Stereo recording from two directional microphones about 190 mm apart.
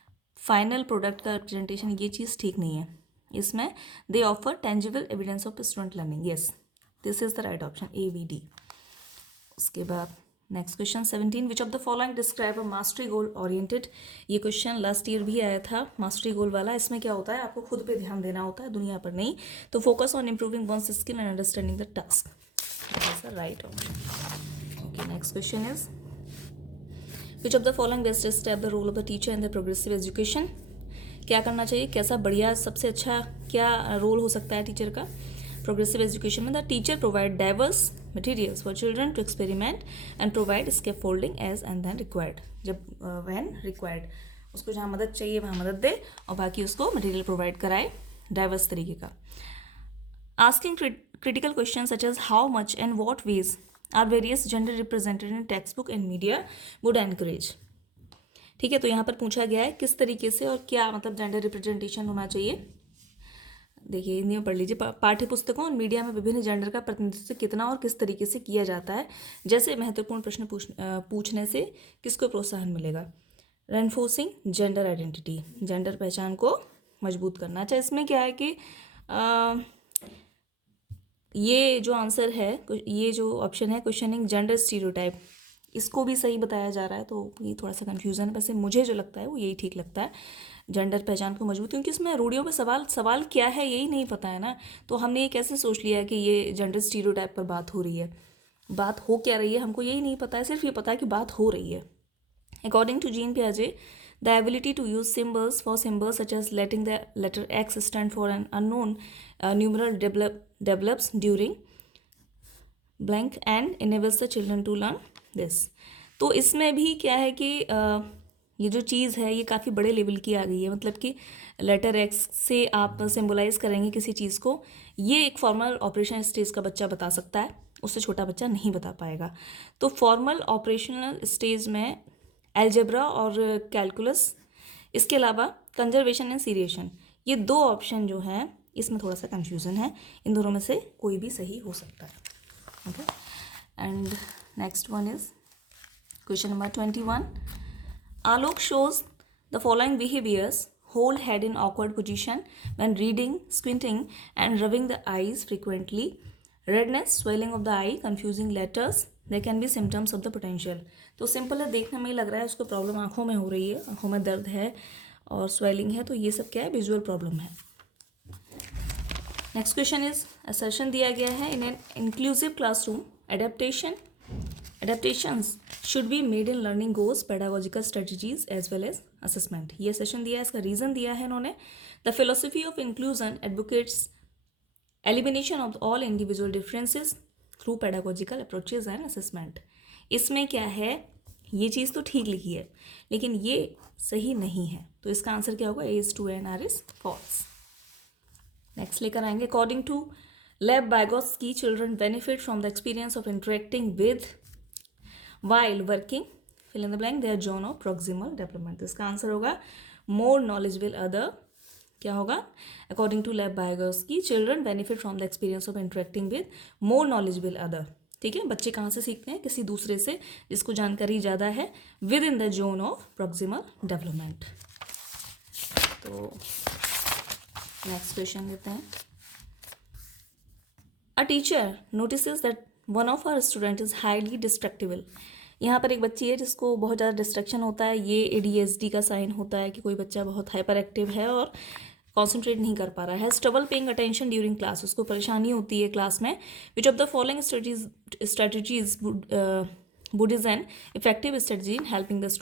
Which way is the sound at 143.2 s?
25° right (ahead or behind).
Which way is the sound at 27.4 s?
30° right (ahead or behind).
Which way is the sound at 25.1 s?
20° right (ahead or behind).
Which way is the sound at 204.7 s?
35° right (ahead or behind).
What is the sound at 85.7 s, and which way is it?
A woman's voice, 15° right (ahead or behind).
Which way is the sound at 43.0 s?
15° right (ahead or behind).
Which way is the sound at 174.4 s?
30° right (ahead or behind).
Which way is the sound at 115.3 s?
35° right (ahead or behind).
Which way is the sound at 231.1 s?
30° right (ahead or behind).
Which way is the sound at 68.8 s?
20° right (ahead or behind).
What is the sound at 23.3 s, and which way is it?
Speech, 25° right (ahead or behind).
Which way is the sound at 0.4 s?
30° right (ahead or behind).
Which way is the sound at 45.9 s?
20° right (ahead or behind).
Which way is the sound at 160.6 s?
25° right (ahead or behind).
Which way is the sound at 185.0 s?
30° right (ahead or behind).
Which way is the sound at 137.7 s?
35° right (ahead or behind).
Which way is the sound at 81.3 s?
30° right (ahead or behind).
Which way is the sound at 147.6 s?
25° right (ahead or behind).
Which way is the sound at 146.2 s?
20° right (ahead or behind).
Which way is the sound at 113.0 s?
35° right (ahead or behind).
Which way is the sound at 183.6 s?
30° right (ahead or behind).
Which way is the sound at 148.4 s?
30° right (ahead or behind).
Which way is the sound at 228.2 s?
20° right (ahead or behind).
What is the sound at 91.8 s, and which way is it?
A woman's voice, 30° right (ahead or behind).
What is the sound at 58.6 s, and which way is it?
Speech, 30° right (ahead or behind).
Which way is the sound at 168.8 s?
40° right (ahead or behind).